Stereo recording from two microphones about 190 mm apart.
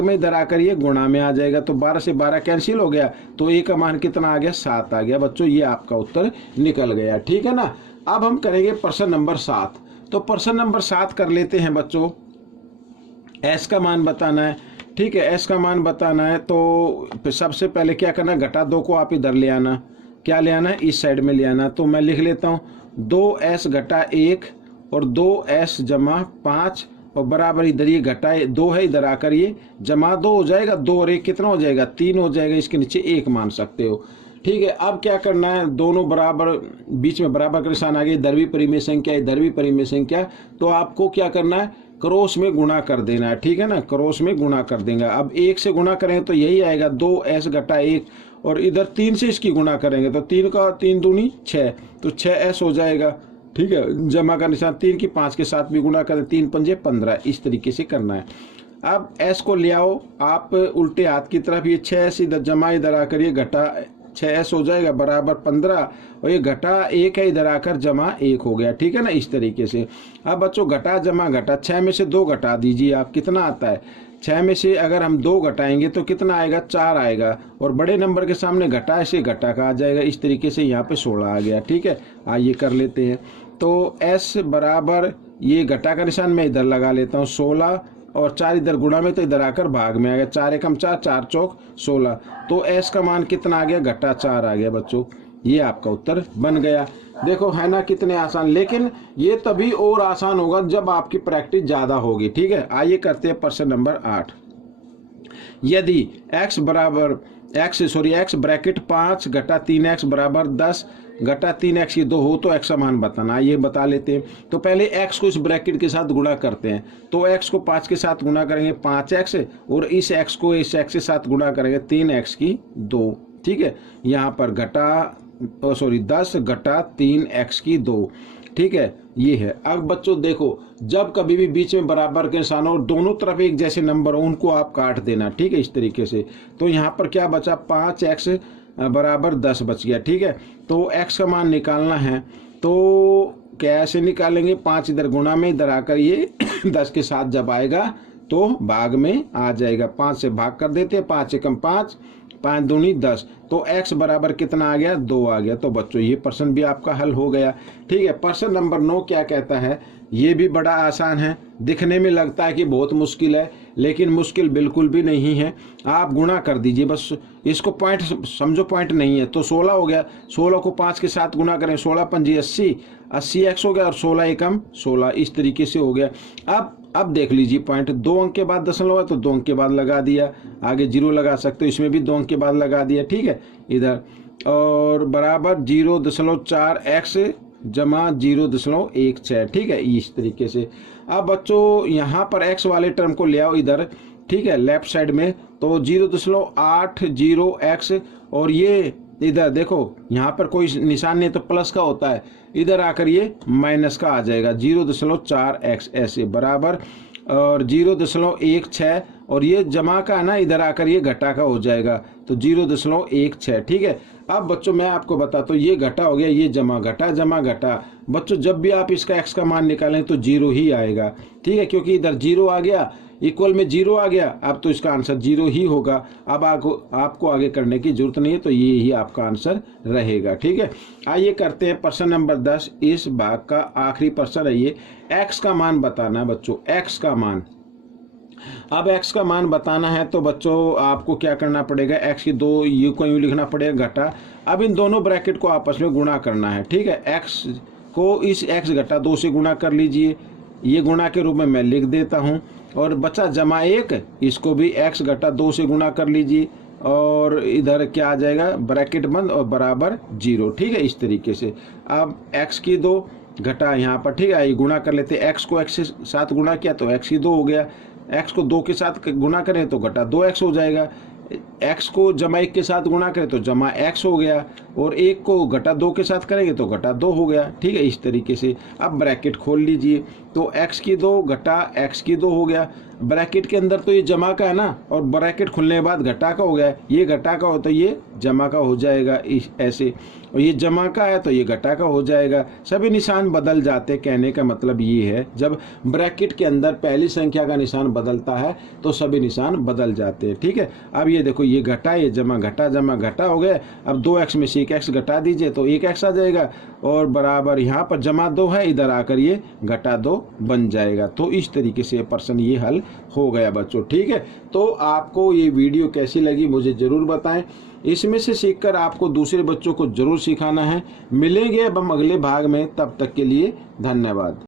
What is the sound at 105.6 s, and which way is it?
Speech, 45° left (ahead or behind).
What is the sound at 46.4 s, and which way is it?
A man's voice, 40° left (ahead or behind).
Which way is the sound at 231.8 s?
45° left (ahead or behind).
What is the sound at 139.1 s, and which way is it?
Speech, 40° left (ahead or behind).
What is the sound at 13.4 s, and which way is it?
A man's voice, 50° left (ahead or behind).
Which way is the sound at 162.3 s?
35° left (ahead or behind).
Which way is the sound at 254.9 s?
35° left (ahead or behind).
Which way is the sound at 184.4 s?
45° left (ahead or behind).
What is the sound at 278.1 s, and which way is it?
Speech, 40° left (ahead or behind).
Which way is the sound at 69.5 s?
40° left (ahead or behind).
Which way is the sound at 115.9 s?
35° left (ahead or behind).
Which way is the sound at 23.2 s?
45° left (ahead or behind).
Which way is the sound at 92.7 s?
40° left (ahead or behind).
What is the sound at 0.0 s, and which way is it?
A man's voice, 45° left (ahead or behind).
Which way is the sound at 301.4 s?
40° left (ahead or behind).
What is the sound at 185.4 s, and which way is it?
Speech, 45° left (ahead or behind).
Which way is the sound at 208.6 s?
40° left (ahead or behind).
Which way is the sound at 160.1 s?
50° left (ahead or behind).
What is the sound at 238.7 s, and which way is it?
Speech, 35° left (ahead or behind).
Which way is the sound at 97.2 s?
25° left (ahead or behind).